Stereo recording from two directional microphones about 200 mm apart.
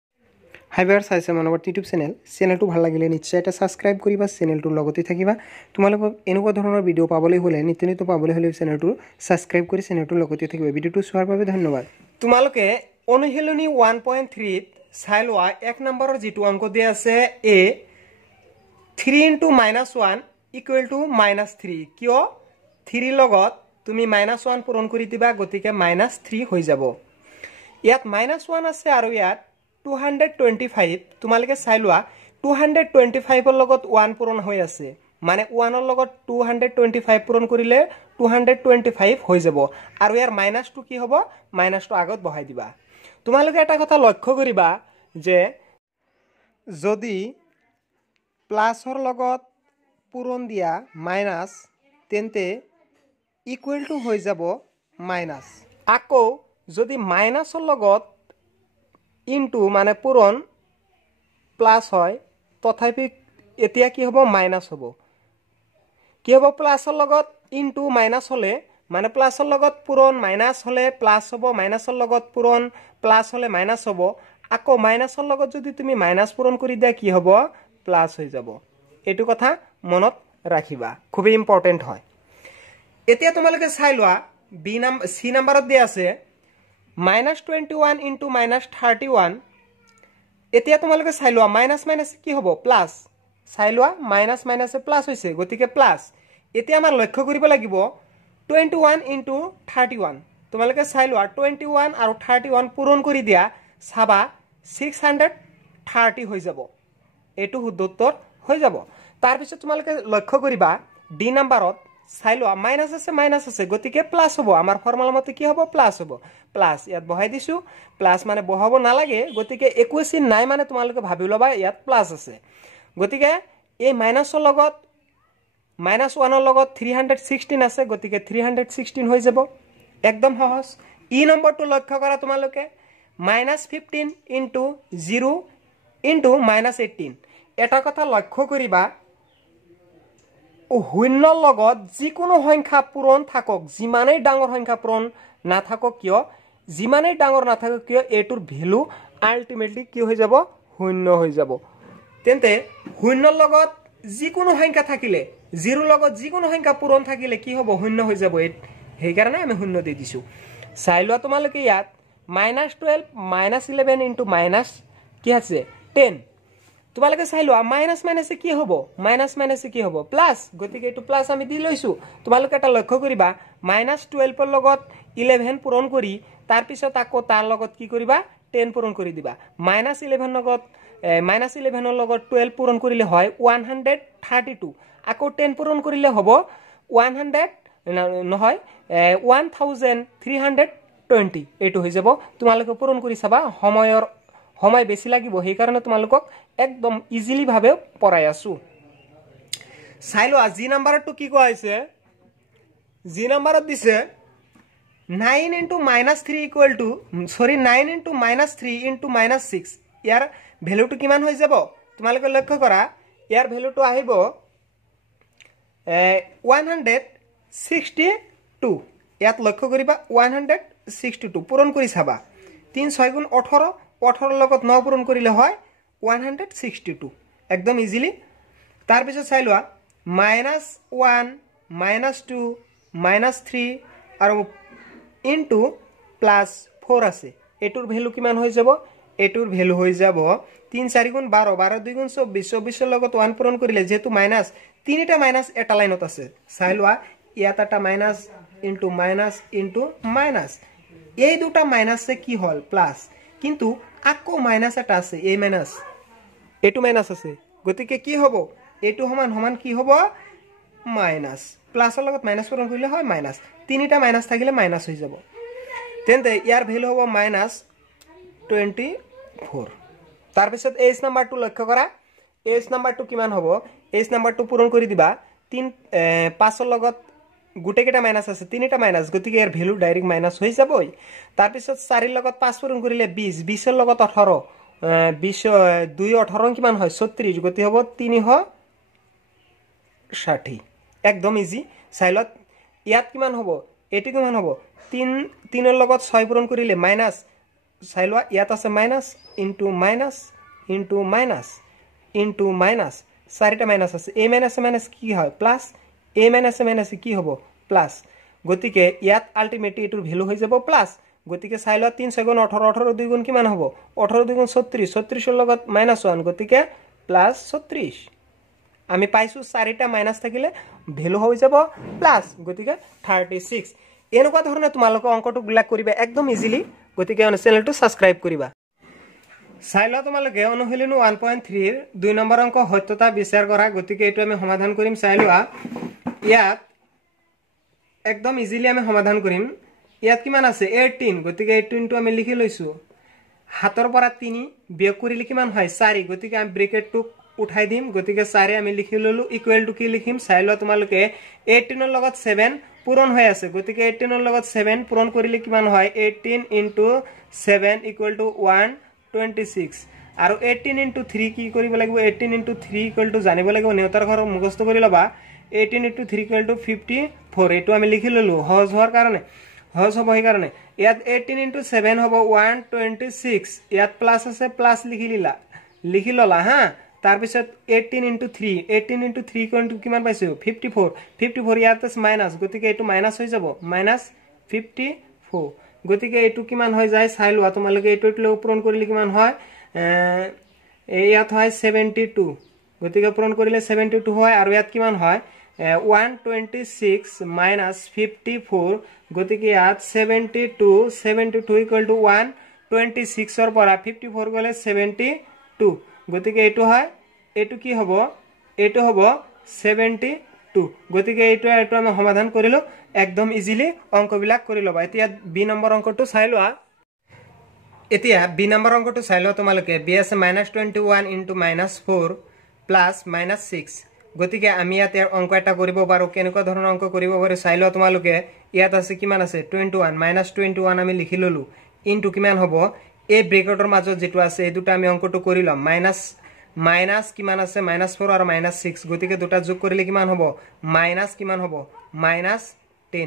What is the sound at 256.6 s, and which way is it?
Speech, 30° right (ahead or behind).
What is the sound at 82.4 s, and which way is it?
A man's voice, 35° right (ahead or behind).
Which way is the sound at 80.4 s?
20° right (ahead or behind).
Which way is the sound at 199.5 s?
45° right (ahead or behind).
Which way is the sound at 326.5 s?
10° left (ahead or behind).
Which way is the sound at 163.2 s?
25° right (ahead or behind).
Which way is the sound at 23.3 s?
45° right (ahead or behind).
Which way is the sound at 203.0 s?
30° right (ahead or behind).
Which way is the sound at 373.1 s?
45° right (ahead or behind).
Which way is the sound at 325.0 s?
Centre (ahead or behind).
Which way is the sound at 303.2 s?
35° right (ahead or behind).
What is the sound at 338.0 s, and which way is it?
Speech, 50° right (ahead or behind).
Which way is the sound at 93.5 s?
25° right (ahead or behind).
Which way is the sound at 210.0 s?
40° right (ahead or behind).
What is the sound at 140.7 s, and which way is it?
Speech, 25° right (ahead or behind).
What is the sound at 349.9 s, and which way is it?
Speech, 45° right (ahead or behind).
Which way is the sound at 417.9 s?
55° right (ahead or behind).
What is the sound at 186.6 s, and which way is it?
Speech, 30° right (ahead or behind).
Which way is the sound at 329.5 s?
45° right (ahead or behind).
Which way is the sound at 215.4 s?
30° right (ahead or behind).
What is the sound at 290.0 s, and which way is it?
Speech, 30° right (ahead or behind).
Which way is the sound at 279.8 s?
35° right (ahead or behind).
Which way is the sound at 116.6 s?
35° right (ahead or behind).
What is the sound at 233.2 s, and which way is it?
A woman's voice, 40° right (ahead or behind).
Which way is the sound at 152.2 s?
40° right (ahead or behind).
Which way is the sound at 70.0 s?
35° right (ahead or behind).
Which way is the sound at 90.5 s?
35° right (ahead or behind).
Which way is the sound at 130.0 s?
35° right (ahead or behind).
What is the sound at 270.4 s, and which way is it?
Speech, 30° right (ahead or behind).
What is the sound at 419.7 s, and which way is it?
Speech, 55° right (ahead or behind).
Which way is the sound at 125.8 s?
30° right (ahead or behind).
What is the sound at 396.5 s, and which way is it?
Speech, 45° right (ahead or behind).